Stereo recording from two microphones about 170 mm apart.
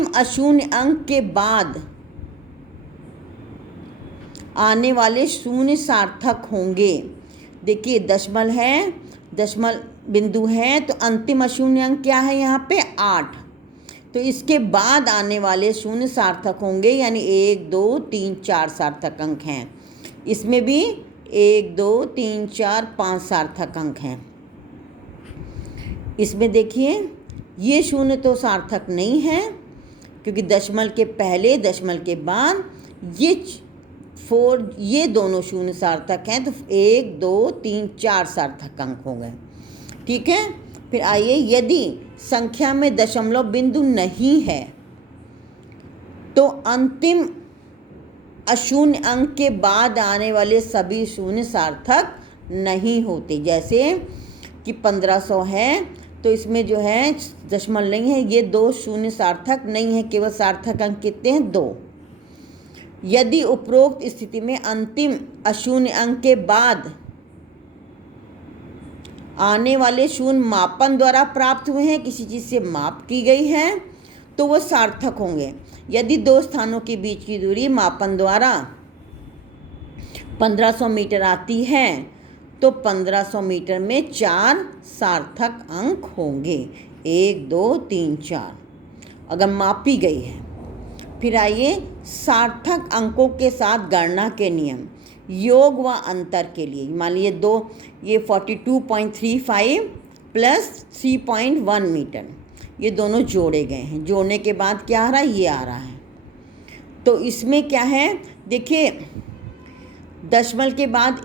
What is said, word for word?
अशून्य अंक के बाद आने वाले शून्य सार्थक होंगे। देखिए दशमल है, दशमल बिंदु है, तो अंतिम अशून्य अंक क्या है यहाँ पे आठ, तो इसके बाद आने वाले शून्य सार्थक होंगे, यानी एक दो तीन चार सार्थक अंक हैं। इसमें भी एक दो तीन चार पाँच सार्थक अंक हैं। इसमें देखिए ये शून्य तो सार्थक नहीं है, क्योंकि दशमल के पहले दशमल के बाद ये फोर ये दोनों शून्य सार्थक हैं, तो एक दो तीन चार सार्थक अंक हो गए। ठीक है, फिर आइए, यदि संख्या में दशमलव बिंदु नहीं है तो अंतिम अशून्य अंक के बाद आने वाले सभी शून्य सार्थक नहीं होते। जैसे कि पंद्रह सौ है तो इसमें जो है दशमलव नहीं है, ये दो शून्य सार्थक नहीं है, केवल सार्थक अंक कितने हैं दो। यदि उपरोक्त स्थिति में अंतिम अशून्य अंक के बाद आने वाले शून्य मापन द्वारा प्राप्त हुए हैं, किसी चीज़ से माप की गई है, तो वो सार्थक होंगे। यदि दो स्थानों के बीच की दूरी मापन द्वारा पंद्रह सौ मीटर आती है तो पंद्रह सौ मीटर में चार सार्थक अंक होंगे, एक दो तीन चार, अगर मापी गई है। फिर आइए, सार्थक अंकों के साथ गणना के नियम, योग व अंतर के लिए। मान लीजिए दो ये बयालीस पॉइंट तीन पाँच प्लस तीन पॉइंट एक मीटर, ये दोनों जोड़े गए हैं। जोड़ने के बाद क्या आ रहा है, ये आ रहा है। तो इसमें क्या है, देखिए दशमलव के बाद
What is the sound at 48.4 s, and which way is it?
Speech, 30° right (ahead or behind).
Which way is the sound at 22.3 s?
30° right (ahead or behind).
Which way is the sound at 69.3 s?
35° right (ahead or behind).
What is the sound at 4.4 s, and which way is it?
A woman's voice, 30° right (ahead or behind).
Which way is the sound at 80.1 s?
35° right (ahead or behind).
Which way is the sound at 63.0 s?
30° right (ahead or behind).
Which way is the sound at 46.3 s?
30° right (ahead or behind).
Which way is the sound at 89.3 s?
30° right (ahead or behind).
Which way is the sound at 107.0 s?
35° right (ahead or behind).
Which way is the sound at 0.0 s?
30° right (ahead or behind).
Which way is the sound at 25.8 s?
30° right (ahead or behind).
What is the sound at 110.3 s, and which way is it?
A woman's voice, 35° right (ahead or behind).